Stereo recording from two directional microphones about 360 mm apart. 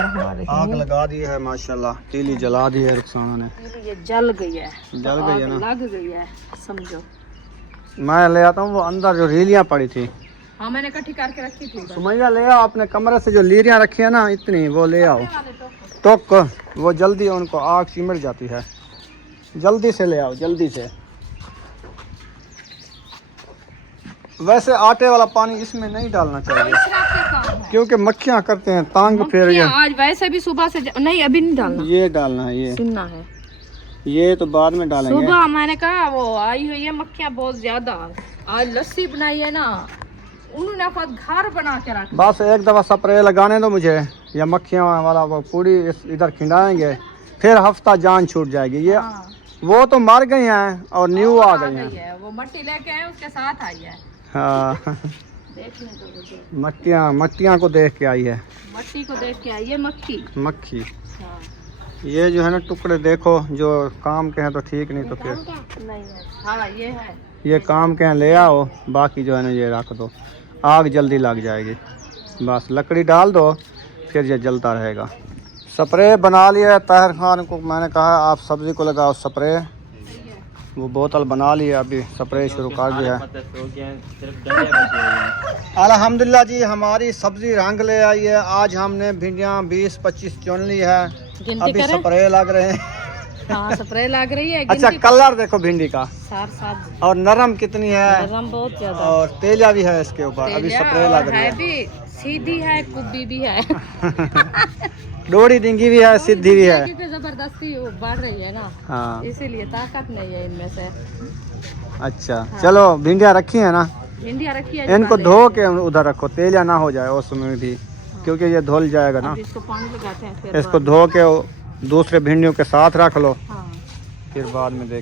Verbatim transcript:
आग लगा दी है माशाल्लाह, तीली जला दी है रुखसाना ने। ये जल गई है, जल गई है ना, लग गई है समझो। मैं ले आता हूँ वो अंदर जो रीलियां पड़ी थी, हाँ मैंने इकट्ठी करके रखी थी। सुमैया ले आओ अपने कमरे से जो लीरियां रखी है ना इतनी, वो ले आओ टोक, वो जल्दी उनको आग चिमट जाती है। जल्दी से ले आओ, जल्दी से। वैसे आटे वाला पानी इसमें नहीं डालना चाहिए क्योंकि मक्खियाँ करते हैं तांग फेर। आज वैसे भी सुबह से नहीं, अभी नहीं डालना, ये डालना है, ये सुनना है, ये तो बाद में डालेंगे। सुबह मैंने कहा वो आई हुई है मक्खियाँ बहुत ज्यादा। आज लस्सी बनाई है ना उन्होंने घर बना के रखा। बस एक दफा स्प्रे लगाने दो मुझे, या मक्खियाँ वाला वो पूरी इधर खिंडाएंगे, फिर हफ्ता जान छूट जाएगी। ये हाँ। वो तो मर गई हैं और न्यू आ गई हैं। वो मट्टी लेके आए उसके साथ आई है। हाँ मक्खियाँ मक्खियाँ को देख के आई है, मट्टी को देख के आई है मक्खी मक्खी। हाँ। ये जो है ना टुकड़े देखो, जो काम के हैं तो ठीक, नहीं तो फिर नहीं है। हाँ ये है, ये काम के हैं ले आओ, बाकी जो है ना ये रख दो, आग जल्दी लग जाएगी। बस लकड़ी डाल दो फिर ये जलता रहेगा। स्प्रे बना लिया है ताहिर खान को, मैंने कहा आप सब्जी को लगाओ स्प्रे, वो बोतल बना लिया, अभी स्प्रे शुरू कर दिया है। अल्हम्दुलिल्लाह जी हमारी सब्जी रंग ले आई है। आज हमने भिंडियाँ बीस पच्चीस चुन ली है, अभी स्प्रे लग रहे हैं। हाँ, स्प्रे लग रही है। अच्छा कलर देखो भिंडी का, और नरम कितनी है, नरम बहुत ज्यादा, और तेलिया भी है इसके ऊपर, अभी स्प्रे लग रही है। सीधी है, कुब्बी भी है, डोरी डिंगी भी है, सीधी भी है, जबरदस्ती बढ़ रही है ना। हाँ इसीलिए ताकत नहीं है इनमें से। अच्छा हाँ। चलो भिंडियाँ रखी है ना, भिंडियाँ रखी है, इनको धो के उधर रखो, तेलिया ना हो जाए उसमें भी, हाँ। क्योंकि ये धुल जाएगा ना। इसको पानी लगाते हैं, फिर इसको धो के दूसरे भिंडियों के साथ रख लो, हाँ। फिर बाद में देख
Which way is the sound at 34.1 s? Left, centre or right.
Centre.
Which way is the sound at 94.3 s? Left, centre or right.
Left.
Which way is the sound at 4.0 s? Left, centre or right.
Left.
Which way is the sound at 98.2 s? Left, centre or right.
Centre.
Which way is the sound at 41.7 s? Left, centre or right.
Centre.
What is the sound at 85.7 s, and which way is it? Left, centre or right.
A man's voice, centre.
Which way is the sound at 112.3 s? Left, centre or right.
Centre.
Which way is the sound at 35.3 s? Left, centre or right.
Centre.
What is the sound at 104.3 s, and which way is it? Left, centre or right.
Speech, left.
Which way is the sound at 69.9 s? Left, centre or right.
Right.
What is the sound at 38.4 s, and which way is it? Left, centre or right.
Speech, left.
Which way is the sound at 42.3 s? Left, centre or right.
Centre.